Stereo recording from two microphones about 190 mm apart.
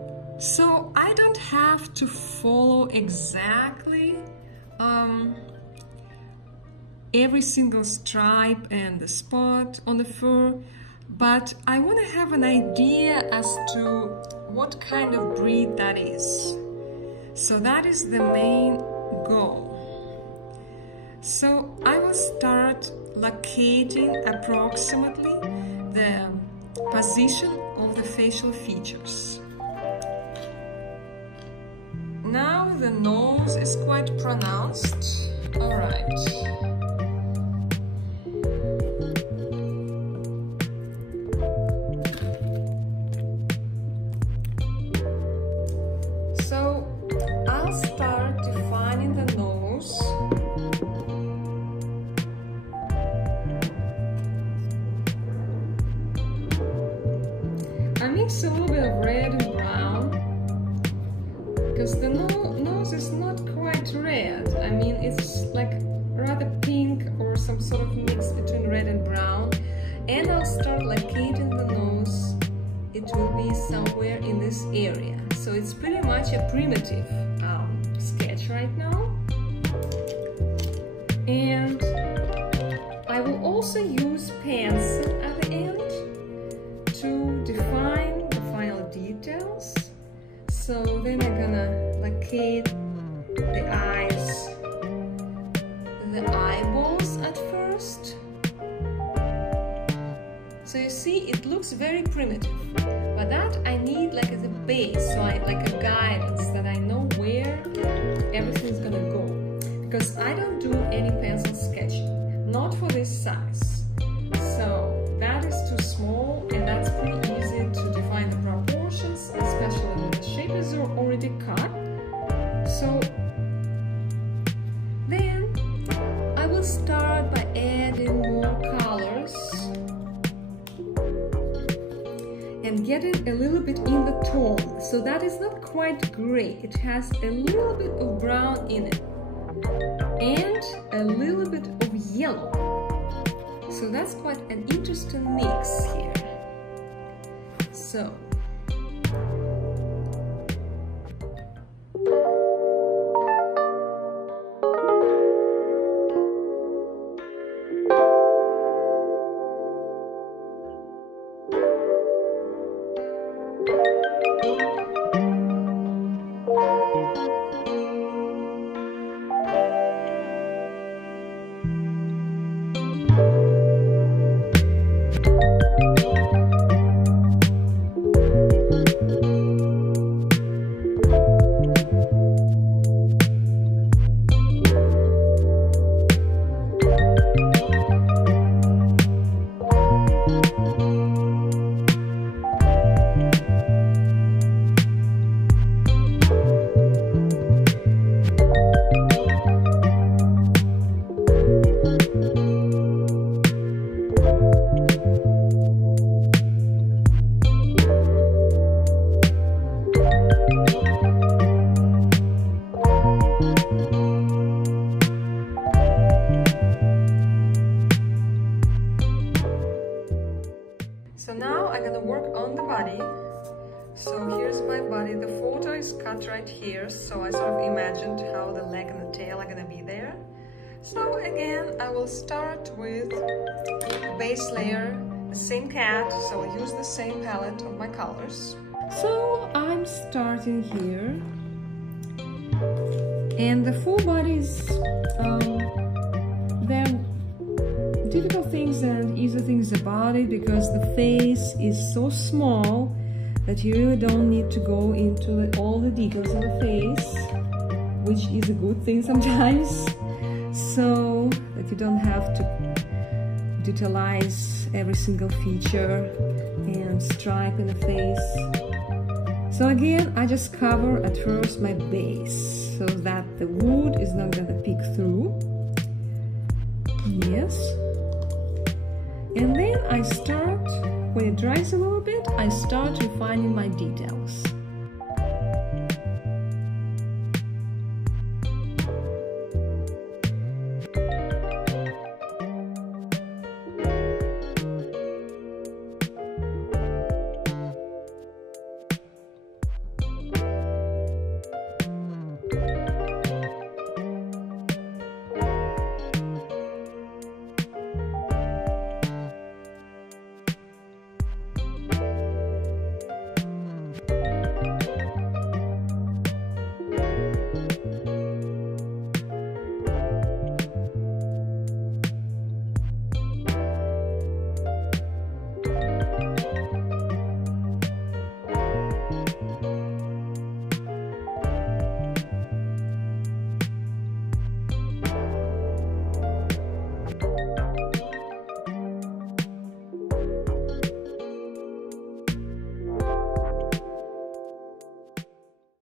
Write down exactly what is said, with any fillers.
So I don't have to follow exactly um, every single stripe and the spot on the fur, but I want to have an idea as to what kind of breed that is. So that is the main goal. So I will start locating approximately the position of the facial features. Now the nose is quite pronounced. All right. So I'll start defining the nose. I mix a little bit of red and brown because the no nose is not quite red. I mean, it's like rather pink or some sort of mix between red and brown. And I'll start locating the nose. It will be somewhere in this area. So it's pretty much a primitive um, sketch right now. And I will also use pencil at the end to define the final details. So then I'm gonna locate the eyes, the eyeballs at first. So you see, it looks very primitive, but that I need like as a base, so I like a guidance that I know where everything's gonna go. Because I don't do any pencil sketching, not for this size. So that is too small, and that's pretty easy to define the proportions, especially when the shape is already cut. So then I will start by adding more colors and getting a little bit in the tone. So that is not quite gray, it has a little bit of brown in it and a little bit of yellow. So that's quite an interesting mix here. So So now I'm gonna work on the body. So here's my body. The photo is cut right here, so I sort of imagined how the leg and the tail are gonna be there. So again, I will start with base layer, the same cat, so I'll use the same palette of my colors. So I'm starting here, and the full bodies, um, they're difficult things and easy things about it because the face is so small that you really don't need to go into the, all the details of the face, which is a good thing sometimes, so that you don't have to detailize every single feature and stripe in the face. So again, I just cover at first my base so that the wood is not gonna peek through. Yes. And then I start, when it dries a little bit, I start refining my details.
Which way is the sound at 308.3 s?
Centre (ahead or behind).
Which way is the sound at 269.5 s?
40° right (ahead or behind).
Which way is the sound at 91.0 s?
55° left (ahead or behind).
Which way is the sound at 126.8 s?
55° left (ahead or behind).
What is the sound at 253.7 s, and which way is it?
Speech, 40° right (ahead or behind).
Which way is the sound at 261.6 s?
40° right (ahead or behind).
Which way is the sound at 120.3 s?
50° left (ahead or behind).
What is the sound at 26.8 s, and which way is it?
Speech, 40° right (ahead or behind).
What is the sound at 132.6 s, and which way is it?
Music, 55° left (ahead or behind).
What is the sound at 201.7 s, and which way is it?
Music, centre (ahead or behind).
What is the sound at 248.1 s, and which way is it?
Speech, 40° right (ahead or behind).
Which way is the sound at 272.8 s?
40° right (ahead or behind).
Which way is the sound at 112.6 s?
45° left (ahead or behind).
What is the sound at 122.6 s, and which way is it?
Music, 60° left (ahead or behind).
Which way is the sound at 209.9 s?
Centre (ahead or behind).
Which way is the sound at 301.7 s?
Centre (ahead or behind).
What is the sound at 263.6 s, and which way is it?
Speech, 40° right (ahead or behind).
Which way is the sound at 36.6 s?
Centre (ahead or behind).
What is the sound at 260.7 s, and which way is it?
Music, 40° right (ahead or behind).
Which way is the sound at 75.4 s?
55° left (ahead or behind).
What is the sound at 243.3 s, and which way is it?
Speech, 45° right (ahead or behind).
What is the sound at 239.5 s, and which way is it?
Speech, 35° right (ahead or behind).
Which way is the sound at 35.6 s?
25° right (ahead or behind).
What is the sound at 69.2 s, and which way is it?
Music, 50° left (ahead or behind).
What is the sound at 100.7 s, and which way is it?
Speech, 55° left (ahead or behind).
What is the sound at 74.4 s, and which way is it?
Speech, 55° left (ahead or behind).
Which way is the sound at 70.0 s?
50° left (ahead or behind).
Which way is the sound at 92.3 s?
55° left (ahead or behind).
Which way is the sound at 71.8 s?
55° left (ahead or behind).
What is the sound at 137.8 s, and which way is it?
Speech, 60° left (ahead or behind).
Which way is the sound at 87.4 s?
55° left (ahead or behind).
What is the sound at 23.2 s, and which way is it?
Speech, 35° right (ahead or behind).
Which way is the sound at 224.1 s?
10° left (ahead or behind).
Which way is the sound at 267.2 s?
40° right (ahead or behind).